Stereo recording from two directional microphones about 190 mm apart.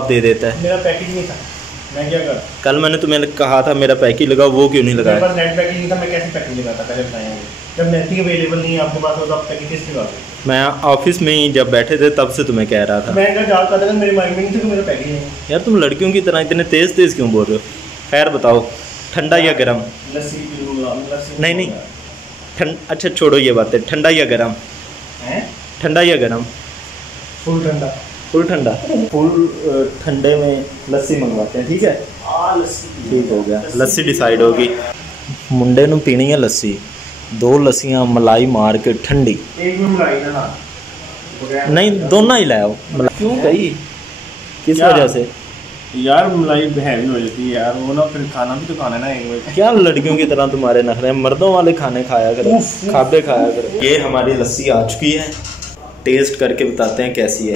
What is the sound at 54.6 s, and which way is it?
Speech, centre (ahead or behind).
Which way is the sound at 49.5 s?
15° left (ahead or behind).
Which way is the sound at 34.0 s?
5° right (ahead or behind).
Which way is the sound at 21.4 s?
5° left (ahead or behind).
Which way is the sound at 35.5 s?
10° left (ahead or behind).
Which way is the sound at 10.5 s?
Centre (ahead or behind).